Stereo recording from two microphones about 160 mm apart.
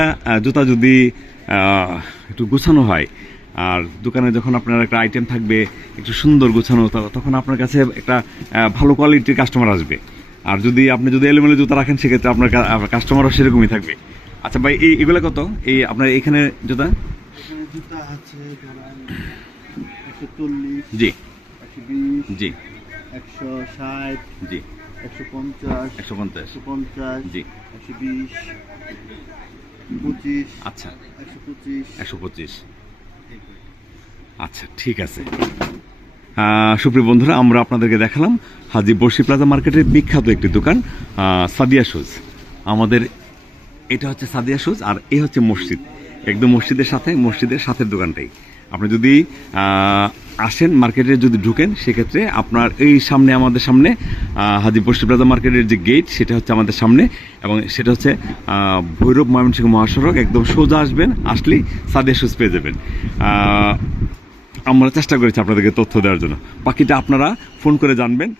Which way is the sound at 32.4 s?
5° left (ahead or behind).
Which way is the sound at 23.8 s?
40° right (ahead or behind).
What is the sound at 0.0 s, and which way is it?
A man's voice, centre (ahead or behind).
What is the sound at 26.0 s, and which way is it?
Speech, 10° left (ahead or behind).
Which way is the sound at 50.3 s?
15° left (ahead or behind).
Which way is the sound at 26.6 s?
25° right (ahead or behind).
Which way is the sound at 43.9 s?
10° left (ahead or behind).